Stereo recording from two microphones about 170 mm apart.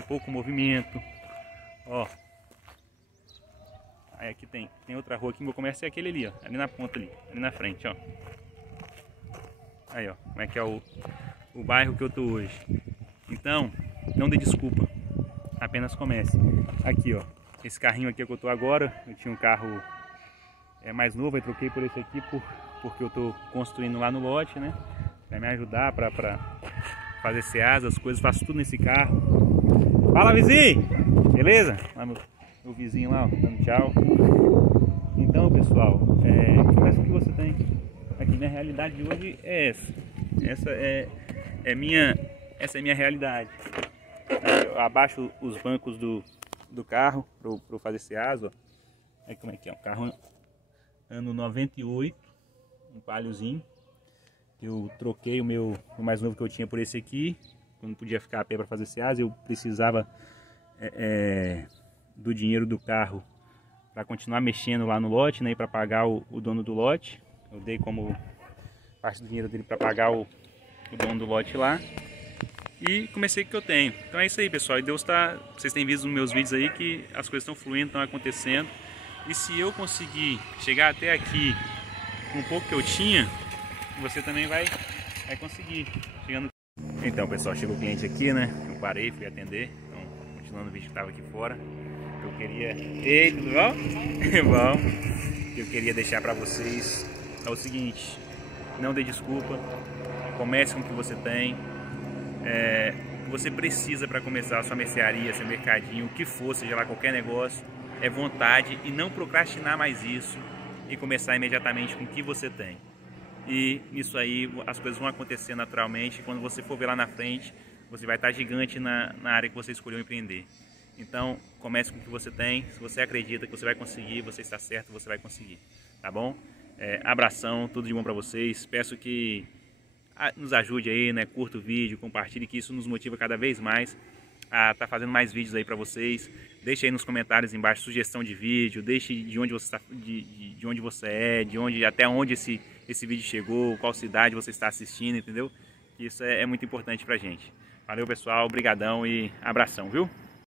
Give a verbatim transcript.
pouco movimento, ó. Aí aqui tem, tem outra rua aqui, meu comércio é aquele ali, ó, ali na ponta ali, ali na frente, ó. Aí, ó, como é que é o, o bairro que eu tô hoje. Então, não dê desculpa, apenas comece. Aqui, ó, esse carrinho aqui que eu tô agora, eu tinha um carro é, mais novo, eu troquei por esse aqui por, porque eu tô construindo lá no lote, né? Vai me ajudar pra, pra fazer ceasa, as coisas, faço tudo nesse carro. Fala, vizinho! Beleza? Lá meu, meu vizinho lá, ó, dando tchau. Então, pessoal, é, peço que você tem. Aqui minha realidade de hoje é essa. Essa é, é minha, essa é minha realidade. Eu abaixo os bancos do, do carro para eu fazer ceasa, ó. Aí como é que é? Um carro ano noventa e oito, um paliozinho. Eu troquei o meu o mais novo que eu tinha por esse aqui. Quando podia ficar a pé para fazer ceasa, eu precisava é, é, do dinheiro do carro para continuar mexendo lá no lote, né, e para pagar o, o dono do lote. Eu dei como parte do dinheiro dele para pagar o, o dono do lote lá. E comecei com o que eu tenho. Então é isso aí, pessoal. E Deus tá. Vocês têm visto nos meus vídeos aí que as coisas estão fluindo, estão acontecendo. E se eu conseguir chegar até aqui com um pouco que eu tinha, você também vai, vai conseguir. Chegando... Então, pessoal, chegou o cliente aqui, né? Eu parei, fui atender. Então, continuando o vídeo que estava aqui fora. Eu queria... Ei, tudo bom? Bom. Eu queria deixar para vocês é o seguinte: não dê desculpa. Comece com o que você tem. É, o que você precisa para começar a sua mercearia, seu mercadinho, o que for, seja lá qualquer negócio, é vontade e não procrastinar mais isso e começar imediatamente com o que você tem. E isso aí as coisas vão acontecer naturalmente. Quando você for ver lá na frente, você vai estar gigante na, na área que você escolheu empreender. Então comece com o que você tem. Se você acredita que você vai conseguir, você está certo, você vai conseguir, tá bom? É, abração, tudo de bom para vocês. Peço que nos ajude aí, né? Curta o vídeo, compartilhe, que isso nos motiva cada vez mais a estar fazendo mais vídeos aí para vocês. Deixe aí nos comentários embaixo sugestão de vídeo, deixe de onde você está, de, de, de onde você é, de onde até onde esse esse vídeo chegou, qual cidade você está assistindo, entendeu? Isso é, é muito importante pra gente. Valeu, pessoal, brigadão e abração, viu?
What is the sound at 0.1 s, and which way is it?
Speech, 5° left (ahead or behind).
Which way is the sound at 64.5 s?
10° left (ahead or behind).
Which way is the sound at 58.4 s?
20° left (ahead or behind).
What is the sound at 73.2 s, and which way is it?
Speech, 5° left (ahead or behind).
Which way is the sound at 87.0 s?
10° left (ahead or behind).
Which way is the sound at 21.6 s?
20° right (ahead or behind).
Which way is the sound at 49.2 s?
40° left (ahead or behind).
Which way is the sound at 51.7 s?
40° right (ahead or behind).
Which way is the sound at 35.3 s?
20° right (ahead or behind).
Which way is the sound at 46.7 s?
15° right (ahead or behind).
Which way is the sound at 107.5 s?
5° left (ahead or behind).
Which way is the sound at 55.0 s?
30° left (ahead or behind).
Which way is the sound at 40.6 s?
5° left (ahead or behind).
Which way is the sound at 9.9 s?
5° left (ahead or behind).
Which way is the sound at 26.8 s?
10° right (ahead or behind).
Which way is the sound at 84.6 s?
65° left (ahead or behind).